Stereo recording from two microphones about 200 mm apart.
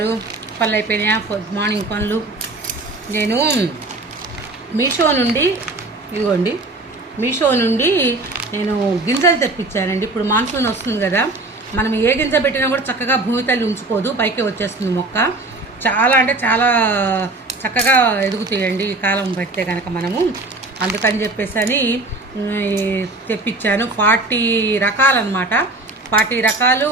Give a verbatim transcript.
పనులు అయిపోయినాయా? మార్నింగ్ పనులు. నేను మీషో నుండి ఇదిగోండి మీషో నుండి నేను గింజలు తెప్పించానండి. ఇప్పుడు మాన్సూన్ వస్తుంది కదా, మనం ఏ గింజ పెట్టినా కూడా చక్కగా భూమి తల్లి ఉంచుకోదు, పైకి వచ్చేస్తుంది మొక్క. చాలా అంటే చాలా చక్కగా ఎదుగుతాయండి ఈ కాలం పెడితే కనుక మనము. అందుకని చెప్పేసి అని తెప్పించాను. ఫార్టీ రకాలన్నమాట. ఫార్టీ రకాలు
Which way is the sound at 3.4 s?
55° right (ahead or behind).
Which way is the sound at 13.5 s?
10° left (ahead or behind).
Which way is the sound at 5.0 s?
10° left (ahead or behind).